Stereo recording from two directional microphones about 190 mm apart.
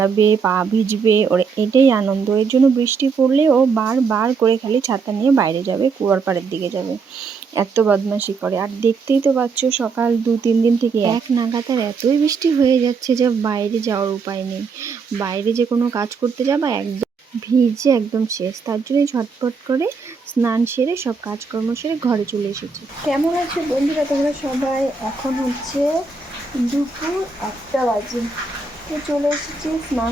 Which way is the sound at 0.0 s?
15° right (ahead or behind).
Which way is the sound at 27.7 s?
Centre (ahead or behind).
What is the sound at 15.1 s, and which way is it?
Speech, 15° right (ahead or behind).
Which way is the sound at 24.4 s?
5° right (ahead or behind).